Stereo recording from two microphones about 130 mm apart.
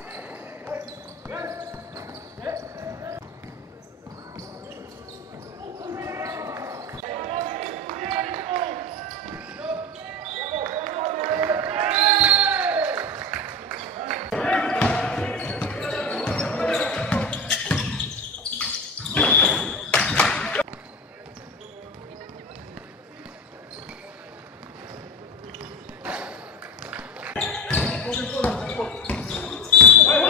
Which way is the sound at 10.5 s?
50° right (ahead or behind).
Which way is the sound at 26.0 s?
10° right (ahead or behind).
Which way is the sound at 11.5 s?
10° right (ahead or behind).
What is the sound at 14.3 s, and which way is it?
Basketball bounce, 5° left (ahead or behind).